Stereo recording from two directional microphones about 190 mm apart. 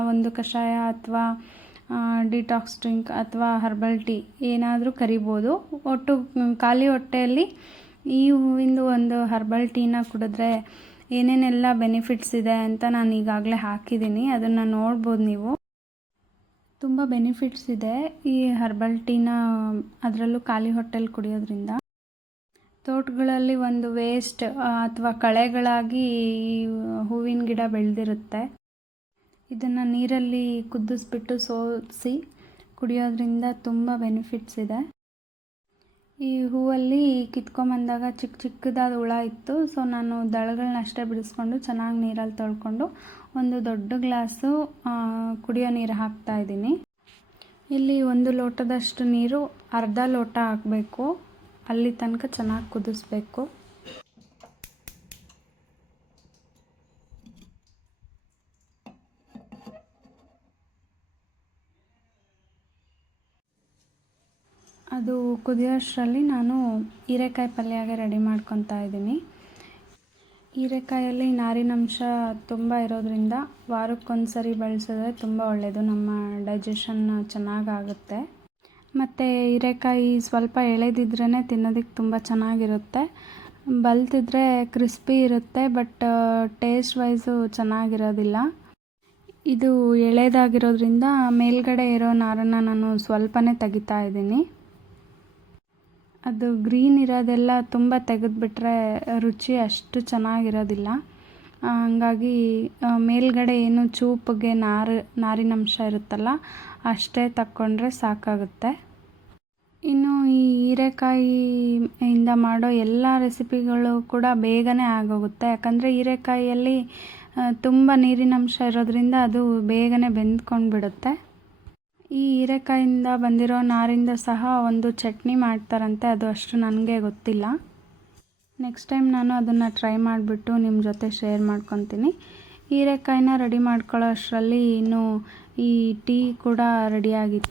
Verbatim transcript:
ಒಂದು ಕಷಾಯ ಅಥವಾ ಡಿಟಾಕ್ಸ್ ಡ್ರಿಂಕ್ ಅಥವಾ ಹರ್ಬಲ್ ಟೀ ಏನಾದರೂ ಕರಿಬೋದು. ಒಟ್ಟು ಖಾಲಿ ಹೊಟ್ಟೆಯಲ್ಲಿ ಈ ಹೂವಿಂದು ಒಂದು ಹರ್ಬಲ್ ಟೀನ ಕುಡಿದ್ರೆ ಏನೇನೆಲ್ಲ ಬೆನಿಫಿಟ್ಸ್ ಇದೆ ಅಂತ ನಾನು ಈಗಾಗಲೇ ಹಾಕಿದ್ದೀನಿ, ಅದನ್ನು ನೋಡ್ಬೋದು ನೀವು. ತುಂಬ ಬೆನಿಫಿಟ್ಸ್ ಇದೆ ಈ ಹರ್ಬಲ್ ಟೀನ, ಅದರಲ್ಲೂ ಖಾಲಿ ಹೊಟ್ಟೆಲಿ ಕುಡಿಯೋದ್ರಿಂದ. ತೋಟಗಳಲ್ಲಿ ಒಂದು ವೇಸ್ಟ್ ಅಥವಾ ಕಳೆಗಳಾಗಿ ಈ ಹೂವಿನ ಗಿಡ ಬೆಳೆದಿರುತ್ತೆ. ಇದನ್ನು ನೀರಲ್ಲಿ ಕುದಿಸ್ಬಿಟ್ಟು ಸೋಸಿ ಕುಡಿಯೋದ್ರಿಂದ ತುಂಬ ಬೆನಿಫಿಟ್ಸ್ ಇದೆ. ಈ ಹೂವಲ್ಲಿ ಕಿತ್ಕೊಂಬಂದಾಗ ಚಿಕ್ಕ ಚಿಕ್ಕದಾದ ಹುಳ ಇತ್ತು, ಸೊ ನಾನು ದಳಗಳನ್ನ ಅಷ್ಟೇ ಬಿಡಿಸ್ಕೊಂಡು ಚೆನ್ನಾಗಿ ನೀರಲ್ಲಿ ತೊಳ್ಕೊಂಡು ಒಂದು ದೊಡ್ಡ ಗ್ಲಾಸು ಕುಡಿಯೋ ನೀರು ಹಾಕ್ತಾಯಿದ್ದೀನಿ. ಇಲ್ಲಿ ಒಂದು ಲೋಟದಷ್ಟು ನೀರು ಅರ್ಧ ಲೋಟ ಹಾಕಬೇಕು, ಅಲ್ಲಿ ತನಕ ಚೆನ್ನಾಗಿ ಕುದಿಸ್ಬೇಕು. ಅದು ಕುದಿಯೋಷ್ಟರಲ್ಲಿ ನಾನು ಹೀರೆಕಾಯಿ ಪಲ್ಯಗೆ ರೆಡಿ ಮಾಡ್ಕೊತಾ ಇದ್ದೀನಿ. ಹೀರೆಕಾಯಲ್ಲಿ ನಾರಿನಂಶ ತುಂಬ ಇರೋದ್ರಿಂದ ವಾರಕ್ಕೊಂದ್ಸರಿ ಬಳಸಿದ್ರೆ ತುಂಬ ಒಳ್ಳೆಯದು, ನಮ್ಮ ಡೈಜೆಷನ್ ಚೆನ್ನಾಗಾಗುತ್ತೆ. ಮತ್ತು ಹೀರೆಕಾಯಿ ಸ್ವಲ್ಪ ಎಳೆದಿದ್ರೇ ತಿನ್ನೋದಕ್ಕೆ ತುಂಬ ಚೆನ್ನಾಗಿರುತ್ತೆ, ಬಲ್ತಿದ್ರೆ ಕ್ರಿಸ್ಪಿ ಇರುತ್ತೆ, ಬಟ್ ಟೇಸ್ಟ್ ವೈಸು ಚೆನ್ನಾಗಿರೋದಿಲ್ಲ. ಇದು ಎಳೆದಾಗಿರೋದ್ರಿಂದ ಮೇಲ್ಗಡೆ ಇರೋ ನಾರನ್ನು ನಾನು ಸ್ವಲ್ಪನೇ ತೆಗಿತಾ ಇದ್ದೀನಿ. ಅದು ಗ್ರೀನ್ ಇರೋದೆಲ್ಲ ತುಂಬ ತೆಗೆದುಬಿಟ್ರೆ ರುಚಿ ಅಷ್ಟು ಚೆನ್ನಾಗಿರೋದಿಲ್ಲ, ಹಂಗಾಗಿ ಮೇಲ್ಗಡೆ ಏನು ಚೂಪಿಗೆ ನಾರು ನಾರಿನಂಶ ಇರುತ್ತಲ್ಲ ಅಷ್ಟೇ ತಕ್ಕೊಂಡ್ರೆ ಸಾಕಾಗುತ್ತೆ. ಇನ್ನು ಈ ಹೀರೆಕಾಯಿಯಿಂದ ಮಾಡೋ ಎಲ್ಲ ರೆಸಿಪಿಗಳು ಕೂಡ ಬೇಗನೆ ಆಗೋಗುತ್ತೆ, ಯಾಕಂದರೆ ಹೀರೆಕಾಯಿಯಲ್ಲಿ ತುಂಬ ನೀರಿನಂಶ ಇರೋದ್ರಿಂದ ಅದು ಬೇಗನೆ ಬೆಂದ್ಕೊಂಡು ಬಿಡುತ್ತೆ. ಈ ಹೀರೆಕಾಯಿಂದ ಬಂದಿರೋ ನಾರಿಂದ ಸಹ ಒಂದು ಚಟ್ನಿ ಮಾಡ್ತಾರಂತೆ, ಅದು ಅಷ್ಟು ನನಗೆ ಗೊತ್ತಿಲ್ಲ. ನೆಕ್ಸ್ಟ್ ಟೈಮ್ ನಾನು ಅದನ್ನು ಟ್ರೈ ಮಾಡಿಬಿಟ್ಟು ನಿಮ್ಮ ಜೊತೆ ಶೇರ್ ಮಾಡ್ಕೊತೀನಿ. ಹೀರೆಕಾಯಿನ ರೆಡಿ ಮಾಡ್ಕೊಳ್ಳೋ ಅಷ್ಟರಲ್ಲಿ ಇನ್ನು ಈ ಟೀ ಕೂಡ ರೆಡಿಯಾಗಿತ್ತು.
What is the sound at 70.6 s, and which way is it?
A woman's voice, 20° right (ahead or behind).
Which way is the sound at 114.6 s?
10° right (ahead or behind).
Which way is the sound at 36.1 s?
20° right (ahead or behind).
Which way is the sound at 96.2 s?
15° right (ahead or behind).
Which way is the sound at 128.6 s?
15° right (ahead or behind).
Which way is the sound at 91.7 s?
15° right (ahead or behind).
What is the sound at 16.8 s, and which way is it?
A woman's voice, 25° right (ahead or behind).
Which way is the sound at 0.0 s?
10° right (ahead or behind).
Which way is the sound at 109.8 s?
15° right (ahead or behind).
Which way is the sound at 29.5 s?
15° right (ahead or behind).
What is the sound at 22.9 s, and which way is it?
Speech, 15° right (ahead or behind).